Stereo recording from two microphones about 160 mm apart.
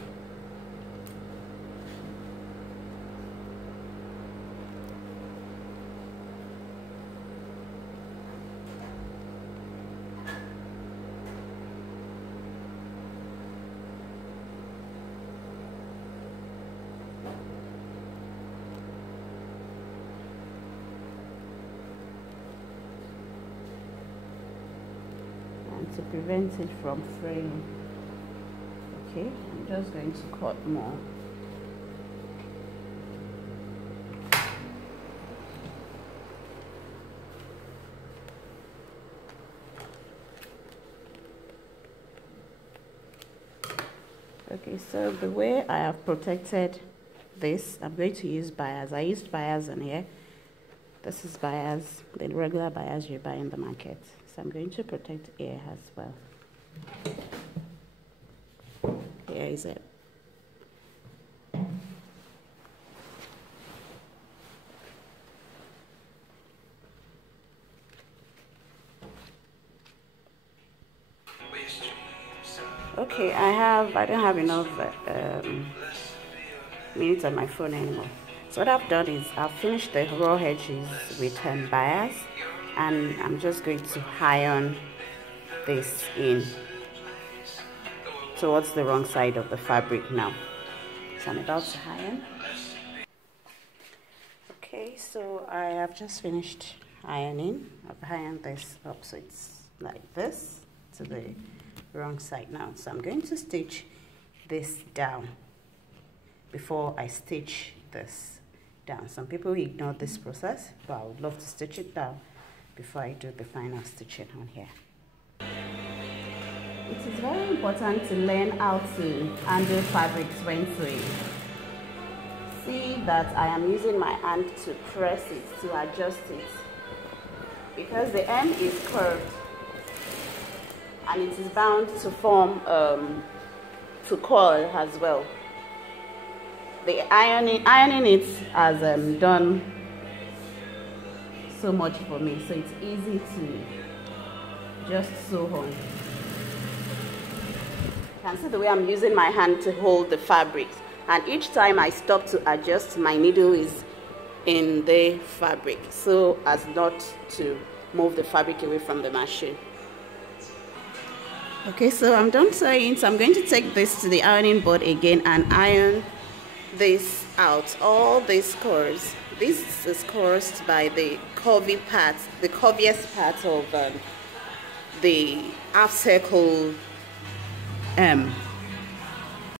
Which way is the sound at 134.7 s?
10° left (ahead or behind).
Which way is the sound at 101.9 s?
5° right (ahead or behind).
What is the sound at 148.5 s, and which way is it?
A woman's voice, 20° left (ahead or behind).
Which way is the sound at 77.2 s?
15° right (ahead or behind).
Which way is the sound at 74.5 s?
15° right (ahead or behind).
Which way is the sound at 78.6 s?
Centre (ahead or behind).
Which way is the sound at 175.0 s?
65° right (ahead or behind).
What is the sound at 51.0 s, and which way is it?
A woman's voice, centre (ahead or behind).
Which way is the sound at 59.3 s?
35° right (ahead or behind).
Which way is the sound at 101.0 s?
15° right (ahead or behind).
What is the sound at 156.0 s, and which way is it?
A woman's voice, 30° right (ahead or behind).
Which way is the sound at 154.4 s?
35° right (ahead or behind).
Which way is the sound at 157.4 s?
25° right (ahead or behind).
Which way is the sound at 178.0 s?
60° right (ahead or behind).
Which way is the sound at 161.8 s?
60° right (ahead or behind).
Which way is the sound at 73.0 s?
5° right (ahead or behind).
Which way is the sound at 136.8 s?
10° left (ahead or behind).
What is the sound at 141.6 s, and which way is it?
A woman's voice, 15° left (ahead or behind).